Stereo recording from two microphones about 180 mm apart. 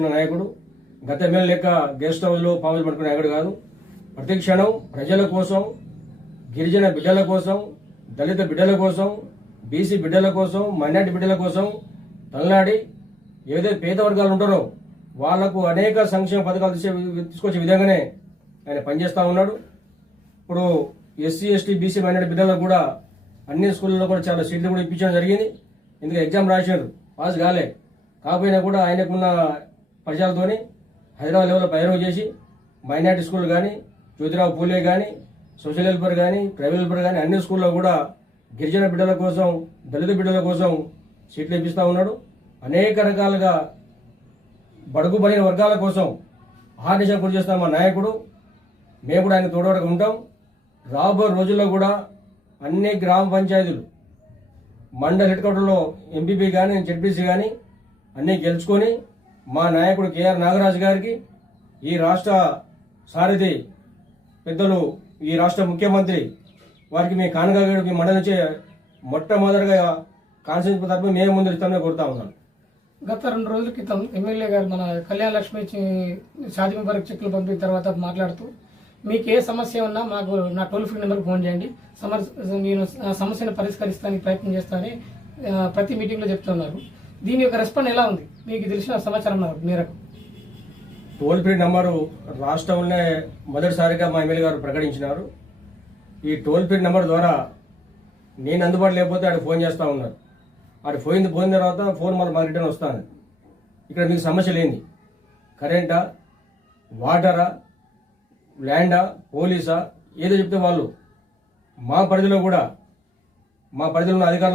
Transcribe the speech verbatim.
నాయకుడు. గత ఎమ్మెల్యే లెక్క గెస్ట్ హౌస్లో పావులు పడుకునే నాయకుడు కాదు. ప్రతి క్షణం ప్రజల కోసం, గిరిజన బిడ్డల కోసం, దళిత బిడ్డల కోసం, బీసీ బిడ్డల కోసం, మైనార్టీ బిడ్డల కోసం తలనాడి ఏదైతే పేద వర్గాలు ఉంటారో వాళ్లకు అనేక సంక్షేమ పథకాలు తీసుకొచ్చే విధంగానే ఆయన పనిచేస్తూ ఉన్నాడు. ఇప్పుడు ఎస్సీ ఎస్టీ బీసీ మైనార్టీ బిడ్డలకు కూడా అన్ని స్కూళ్ళలో కూడా చాలా సీట్లు కూడా ఇప్పించడం జరిగింది. ఎందుకంటే ఎగ్జామ్ రాశారు, పాస్ కాలే, కాకపోయినా కూడా ఆయనకున్న ప్రజలతోని హైదరాబాద్ లెవెల్లో పైరవ్ చేసి మైనార్టీ స్కూల్ కానీ, జ్యోతిరావు పూలే కానీ, సోషల్ వెల్ఫేర్ కానీ, ట్రైబల్ వెల్ఫేర్ కానీ అన్ని స్కూల్లో కూడా గిరిజన బిడ్డల కోసం, దళిత బిడ్డల కోసం సీట్లు ఇప్పిస్తూ ఉన్నాడు. అనేక రకాలుగా బడుగు బలైన వర్గాల కోసం ఆదేశం కృషి చేస్తాం మా నాయకుడు. మేము కూడా ఆయన తోడవరకు ఉంటాం. రాబోయే రోజుల్లో కూడా అన్ని గ్రామ పంచాయతీలు, మండల హెడ్ క్వార్టర్లో ఎంపీపీ కానీ, జెడ్పీసీ కానీ అన్నీ గెలుచుకొని మా నాయకుడు కేఆర్ నాగరాజు గారికి, ఈ రాష్ట్ర సారథి పెద్దలు, ఈ రాష్ట్ర ముఖ్యమంత్రి వారికి మీ కానగాగడికి మండలి నుంచి మొట్టమొదటిగా కాన్స్టిట్యూన్సీ తరఫున మేము ముందు ఇస్తామని కోరుతా ఉన్నాను. గత రెండు రోజుల క్రితం ఎమ్మెల్యే గారు మన కళ్యాణ లక్ష్మి షాదీ ముబారక్ చెక్కులు పంపిన తర్వాత మాట్లాడుతూ మీకు ఏ సమస్య ఉన్నా మాకు నా టోల్ ఫ్రీ నెంబర్కి ఫోన్ చేయండి, నేను సమస్యను పరిష్కరిస్తానికి ప్రయత్నం చేస్తానని ప్రతి మీటింగ్లో చెప్తున్నారు. దీని యొక్క రెస్పాన్స్ ఎలా ఉంది మీకు తెలిసిన సమాచారం మేరకు? టోల్ ఫ్రీ నెంబరు రాష్ట్రంలోనే మొదటిసారిగా మా ఎమ్మెల్యే గారు ప్రకటించినారు. ఈ టోల్ ఫ్రీ నెంబర్ ద్వారా నేను అందుబాటులో లేకపోతే ఆడు ఫోన్ చేస్తూ ఉన్నారు. ఆడు పోయింది పోయిన తర్వాత ఫోన్ మళ్ళీ మాకు రిటర్న్ వస్తాను. ఇక్కడ మీకు సమస్య లేని కరెంటా, వాటరా, ల్యాండా, పోలీసా ఏదో చెప్తే వాళ్ళు మా పరిధిలో కూడా మా పరిధిలో ఉన్న అధికారులు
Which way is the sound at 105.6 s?
15° left (ahead or behind).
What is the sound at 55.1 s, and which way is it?
A man's voice, 15° left (ahead or behind).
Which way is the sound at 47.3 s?
15° left (ahead or behind).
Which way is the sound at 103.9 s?
15° left (ahead or behind).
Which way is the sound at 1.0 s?
15° left (ahead or behind).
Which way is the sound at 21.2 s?
10° left (ahead or behind).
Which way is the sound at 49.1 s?
15° left (ahead or behind).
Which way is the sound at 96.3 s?
10° left (ahead or behind).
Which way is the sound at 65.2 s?
20° left (ahead or behind).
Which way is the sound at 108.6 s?
15° left (ahead or behind).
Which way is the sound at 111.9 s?
15° left (ahead or behind).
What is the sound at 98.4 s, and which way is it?
A man's voice, 15° left (ahead or behind).